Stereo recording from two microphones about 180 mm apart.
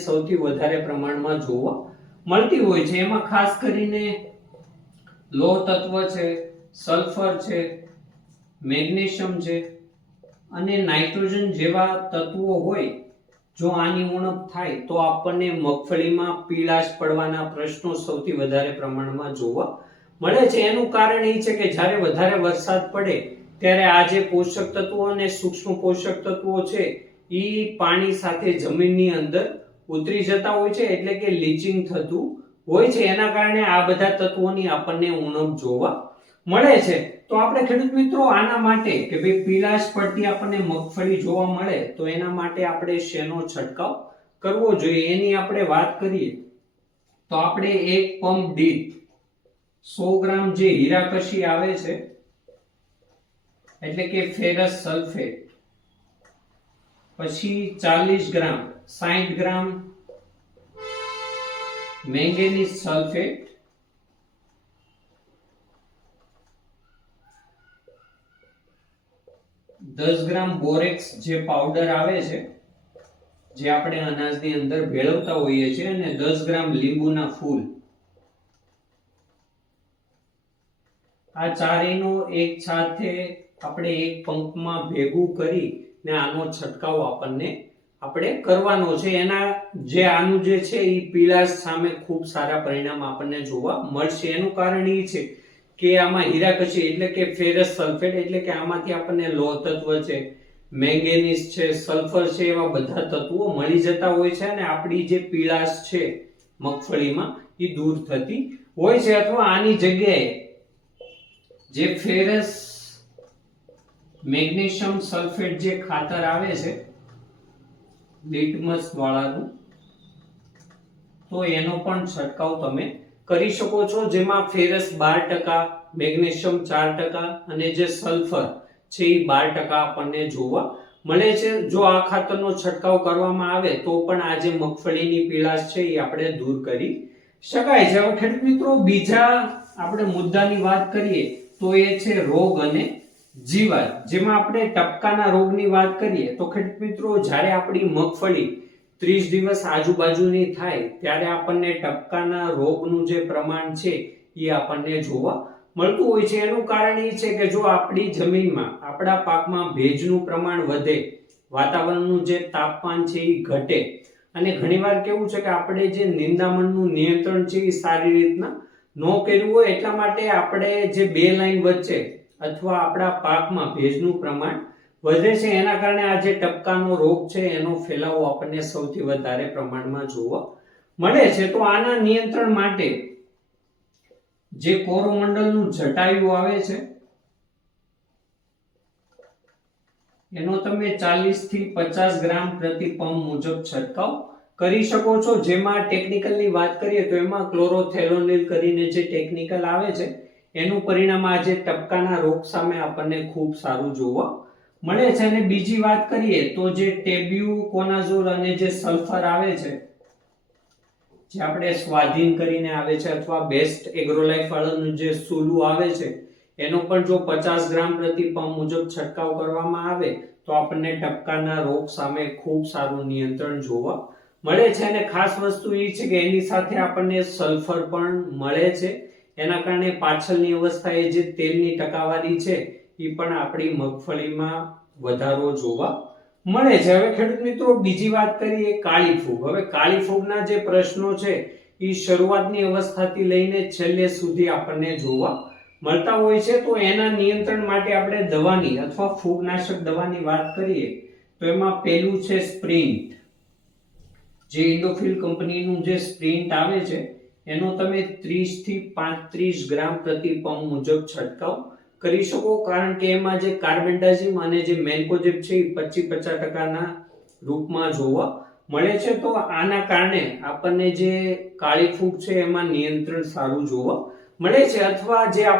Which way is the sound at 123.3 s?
Centre (ahead or behind).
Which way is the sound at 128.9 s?
15° right (ahead or behind).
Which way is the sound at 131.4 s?
15° right (ahead or behind).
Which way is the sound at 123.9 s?
15° right (ahead or behind).